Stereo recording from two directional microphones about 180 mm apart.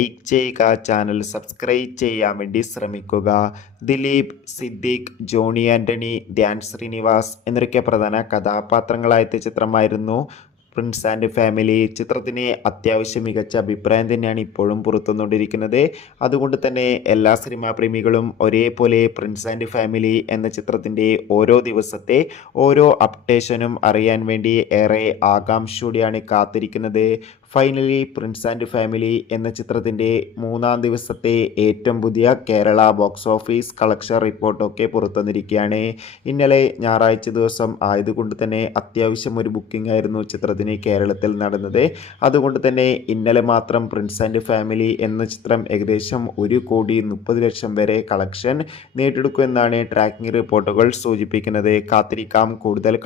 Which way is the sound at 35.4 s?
35° left (ahead or behind).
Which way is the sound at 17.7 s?
45° left (ahead or behind).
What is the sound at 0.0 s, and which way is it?
Speech, 45° left (ahead or behind).